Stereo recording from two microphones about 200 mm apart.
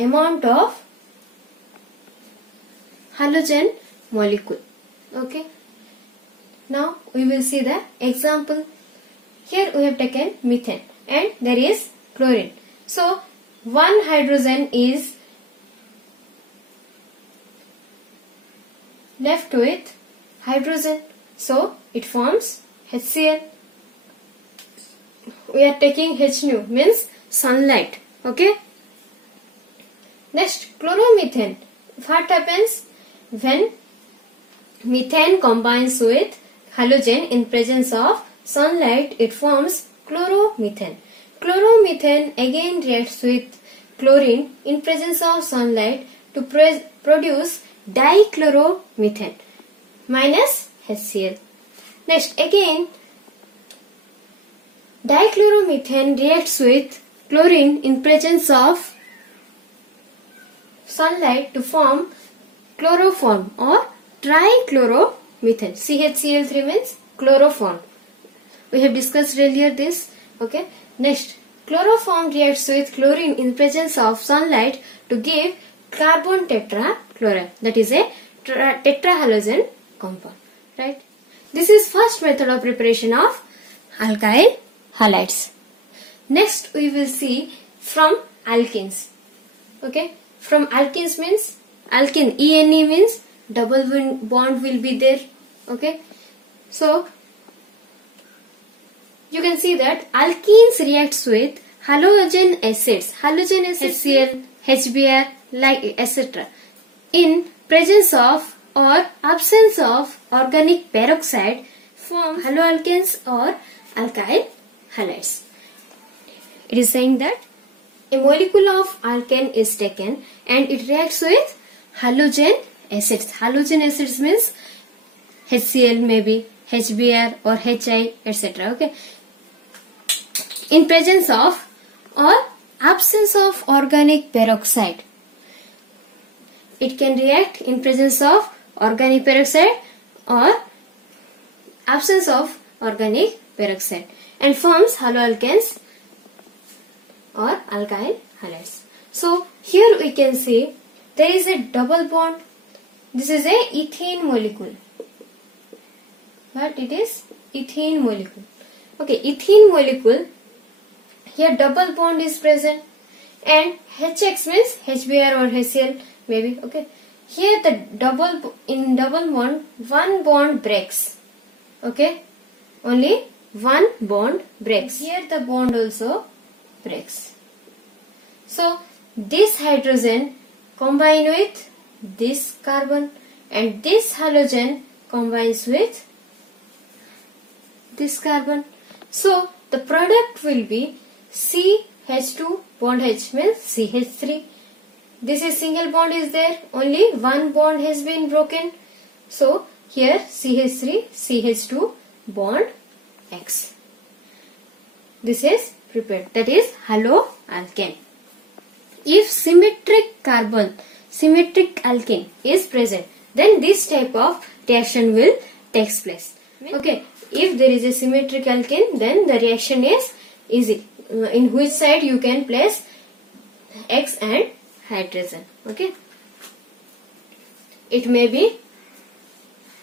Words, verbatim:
amount of halogen molecule. Okay. Now we will see the example. Here we have taken methane and there is chlorine. So one hydrogen is left with hydrogen. So it forms H C l. We are taking H nu means sunlight. Okay. Next, chloromethane. What happens when methane combines with halogen in presence of sunlight? It forms chloromethane. Chloromethane again reacts with chlorine in presence of sunlight to pre produce dichloromethane minus H C l. Next, again dichloromethane reacts with chlorine in presence of sunlight to form chloroform or trichloromethane. C H C l three means chloroform. We have discussed earlier this. Okay. Next, chloroform reacts with chlorine in presence of sunlight to give carbon tetrachloride. That is a tetrahalogen compound. Right. This is first method of preparation of alkyl halides. Next, we will see from alkenes. Okay. From alkenes means alkene, E N E means double bond will be there. Okay. So you can see that alkenes reacts with halogen acids, halogen acids, H C l, H B r, like et cetera in presence of or absence of organic peroxide form haloalkanes or alkyl halides. It is saying that a molecule of alkane is taken and it reacts with halogen acids. Halogen acids means H C l, maybe H B r or H I, et cetera. Okay. In presence of or absence of organic peroxide. It can react in presence of organic peroxide or absence of organic peroxide and forms haloalkanes or alkyl halides. So here we can see there is a double bond. This is a ethane molecule. But it is ethane molecule. Okay, ethene molecule. Here double bond is present and H X means H B r or H C l maybe. Okay. Here the double in double bond one bond breaks. Okay. Only one bond breaks. Here the bond also breaks. So this hydrogen combine with this carbon and this halogen combines with this carbon. So the product will be C H two bond H means C H three. This is single bond is there, only one bond has been broken. So here C H three, C H two bond X. This is prepared, that is haloalkane. If symmetric carbon, symmetric alkene is present, then this type of reaction will take place. Okay, if there is a symmetric alkene, then the reaction is easy. In which side you can place X and hydrogen. Okay, it may be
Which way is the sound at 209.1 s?
55° right (ahead or behind).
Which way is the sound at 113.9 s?
55° right (ahead or behind).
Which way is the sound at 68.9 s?
50° right (ahead or behind).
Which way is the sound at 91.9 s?
50° right (ahead or behind).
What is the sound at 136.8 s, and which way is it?
A woman's voice, 55° right (ahead or behind).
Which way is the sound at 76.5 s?
45° right (ahead or behind).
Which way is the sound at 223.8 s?
45° right (ahead or behind).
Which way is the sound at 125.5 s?
60° right (ahead or behind).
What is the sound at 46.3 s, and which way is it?
A woman's voice, 40° right (ahead or behind).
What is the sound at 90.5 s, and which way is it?
Speech, 45° right (ahead or behind).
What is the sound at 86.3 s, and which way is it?
Speech, 55° right (ahead or behind).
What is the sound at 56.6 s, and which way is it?
A woman's voice, 55° right (ahead or behind).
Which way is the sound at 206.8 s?
50° right (ahead or behind).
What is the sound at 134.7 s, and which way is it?
A woman's voice, 20° right (ahead or behind).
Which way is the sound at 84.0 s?
55° right (ahead or behind).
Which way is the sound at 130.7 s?
55° right (ahead or behind).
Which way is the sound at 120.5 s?
50° right (ahead or behind).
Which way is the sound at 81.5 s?
50° right (ahead or behind).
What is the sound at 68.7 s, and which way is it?
Speech, 50° right (ahead or behind).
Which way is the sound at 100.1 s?
55° right (ahead or behind).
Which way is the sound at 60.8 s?
45° right (ahead or behind).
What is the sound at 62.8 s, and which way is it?
A woman's voice, 45° right (ahead or behind).